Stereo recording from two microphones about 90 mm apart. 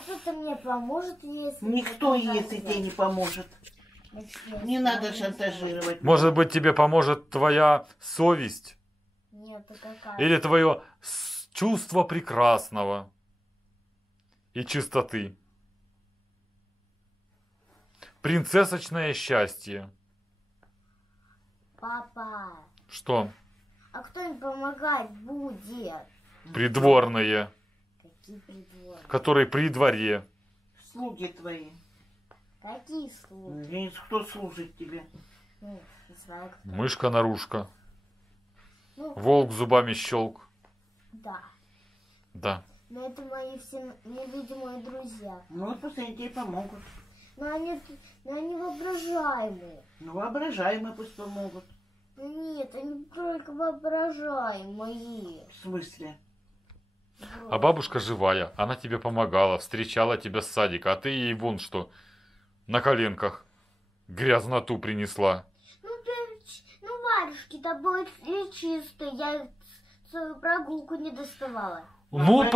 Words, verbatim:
Кто-то мне поможет, если... Никто, если тебе не поможет. Если не надо шантажировать. Может быть, тебе поможет твоя совесть? Нет, какая? Или твое чувство прекрасного и чистоты. Принцессочное счастье. Папа. Что? А кто им помогать будет? Придворные. Какие придворные? Которые при дворе. Слуги твои. Какие слуги? Кто служит тебе? Ну, не знаю, кто. Мышка-нарушка. Ну, волк зубами щелк. Да. Да. Но это мои все невидимые друзья. Ну вот пусть они тебе помогут. Но они, но они воображаемые. Ну воображаемые пусть помогут. Нет, они только воображаемые. В смысле? А бабушка живая, она тебе помогала, встречала тебя с садика, а ты ей вон что, на коленках грязноту принесла. Ну, ну варежки-то были чистые, я свою прогулку не доставала. Ну,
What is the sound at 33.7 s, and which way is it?
Speech, 30° left (ahead or behind).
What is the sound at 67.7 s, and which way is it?
Speech, 15° left (ahead or behind).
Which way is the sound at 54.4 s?
50° left (ahead or behind).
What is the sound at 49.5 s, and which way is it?
Speech, centre (ahead or behind).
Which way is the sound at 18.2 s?
Centre (ahead or behind).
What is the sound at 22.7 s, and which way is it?
Speech, centre (ahead or behind).